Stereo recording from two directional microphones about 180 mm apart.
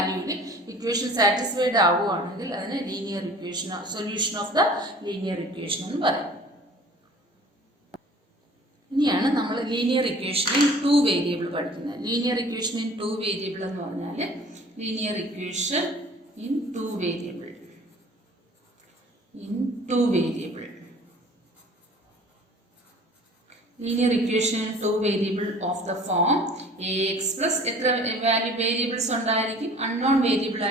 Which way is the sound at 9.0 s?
25° right (ahead or behind).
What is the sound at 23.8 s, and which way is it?
Speech, 40° right (ahead or behind).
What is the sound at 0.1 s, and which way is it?
A woman's voice, 20° right (ahead or behind).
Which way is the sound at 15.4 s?
40° right (ahead or behind).